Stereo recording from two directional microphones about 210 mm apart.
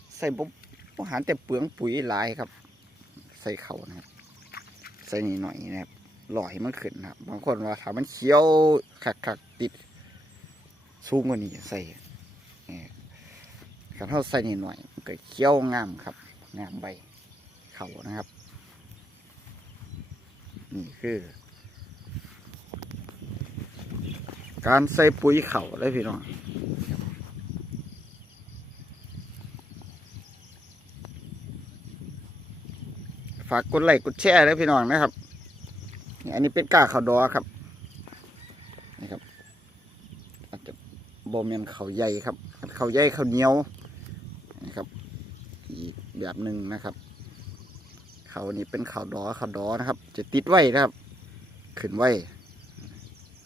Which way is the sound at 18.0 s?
15° right (ahead or behind).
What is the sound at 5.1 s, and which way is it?
Speech, 15° right (ahead or behind).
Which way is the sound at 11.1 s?
15° right (ahead or behind).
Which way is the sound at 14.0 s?
20° right (ahead or behind).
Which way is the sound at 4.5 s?
45° left (ahead or behind).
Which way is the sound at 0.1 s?
15° right (ahead or behind).